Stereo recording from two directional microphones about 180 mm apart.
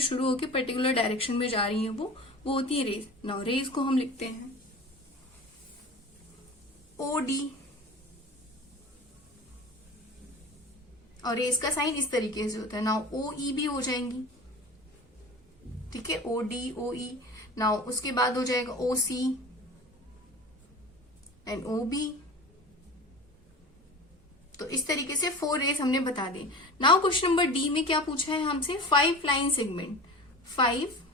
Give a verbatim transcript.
शुरू होकर particular direction में जा रही हैं वो वो होती है रेज। नाउ रेज को हम लिखते हैं ओ डी, और रेज का साइन इस तरीके से होता है। नाउ ओ ई भी हो जाएंगी, ठीक है, ओ डी ओ ई। नाउ उसके बाद हो जाएगा ओ सी एंड ओ बी। तो इस तरीके से फोर रेज हमने बता दी। नाउ क्वेश्चन नंबर डी में क्या पूछा है हमसे, फाइव लाइन सेगमेंट, फाइव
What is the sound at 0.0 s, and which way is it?
Speech, 30° left (ahead or behind).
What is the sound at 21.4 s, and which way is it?
A woman's voice, 20° left (ahead or behind).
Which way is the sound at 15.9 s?
20° left (ahead or behind).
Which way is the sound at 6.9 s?
15° left (ahead or behind).